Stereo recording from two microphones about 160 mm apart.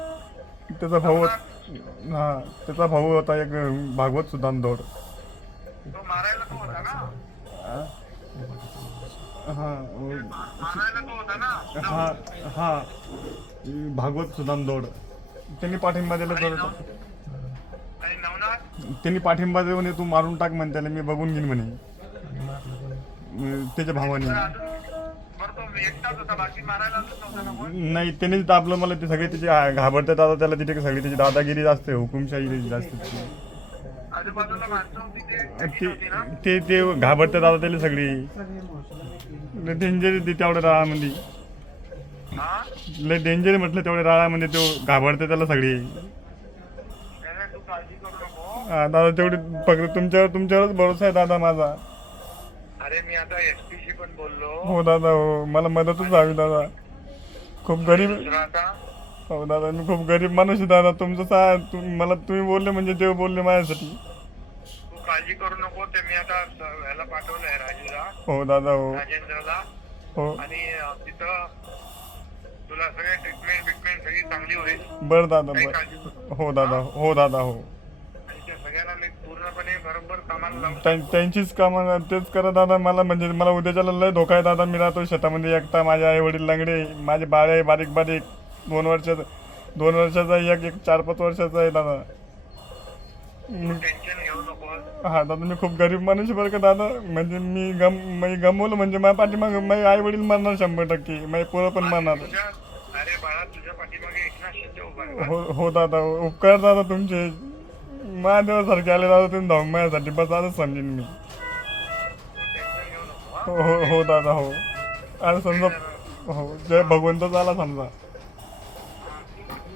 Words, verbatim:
त्याचा भाऊ हा त्याचा भाऊ होता एक भागवत सुदानदोड. तो मारायला तो होता ना. हा मारायला तो होता ना. हा हा भागवत सुदानदोड त्यांनी पाठिंबा दिला तर त्यांनी पाठिंबा देऊन तू मारून टाक म्हणे त्याला, मी बघून घेईन म्हणे त्याच्या भावाने. नाही त्यांनीच दाबलं मला. ते सगळे तिचे घाबरतात आता त्याला. तिथे सगळी त्याची दादागिरी असते, हुकुमशाही जास्त. ते ते घाबरतात आता त्याला सगळी. लय डेंजर तेवढ्या राळामध्ये, लय डेंजर म्हटलं तेवढ्या राळामध्ये तो घाबरते त्याला सगळी. हा दादा तेवढी फक्त तुमच्यावर तुमच्यावरच भरोसा आहे दादा माझा. अरे मी आता एसपी शी पण बोललो. हो दादा हो, मला मदतच हवी दादा. खूप गरीब. हो दादा मी खूप गरीब माणूस आहे दादा. तुमचं सा मला तुम्ही बोलले म्हणजे देव बोलले माझ्यासाठी. तू काळजी करू नको. ते मी आता ह्याला पाठवलंय राजूला. हो दादा हो. राजेंद्रला. हो आणि तिथं तुला सगळे ट्रीटमेंट बिटमेंट सगळी चांगली होईल. बरं दादा बरं. हो दादा हो दादा हो. त्यांचीच कामं तेच करा दादा. मला म्हणजे मला उद्याच्याला लय धोका आहे दादा. मी राहतो शेतामध्ये एकटा. माझे आई वडील लंगडे. माझे बाळ आहे बारीक बारीक. दोन वर्षाचा दोन वर्षाचा एक एक चार पाच वर्षाचा आहे दादा. हा दादा मी खूप गरीब माणूस बरं का दादा. म्हणजे मी गम मी गमवलं म्हणजे माझ्या पाठीमागे माझे आई वडील मरणार शंभर टक्के. माझे पोरं पण मरणार. हो हो दादा उपकार दादा तुमचे. महादेवासारखे आले दादा तुम्ही धावून माझ्यासाठी. बस आजच समजेन मी. हो हो हो दादा हो. अरे समजा हो जय भगवंत झाला समजा.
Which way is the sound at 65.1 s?
55° left (ahead or behind).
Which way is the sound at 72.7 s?
60° left (ahead or behind).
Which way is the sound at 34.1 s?
25° left (ahead or behind).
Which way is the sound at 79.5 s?
65° left (ahead or behind).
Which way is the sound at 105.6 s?
10° right (ahead or behind).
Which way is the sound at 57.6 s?
15° right (ahead or behind).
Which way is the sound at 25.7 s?
15° left (ahead or behind).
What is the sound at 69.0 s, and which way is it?
A man's voice, 60° left (ahead or behind).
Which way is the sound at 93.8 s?
60° left (ahead or behind).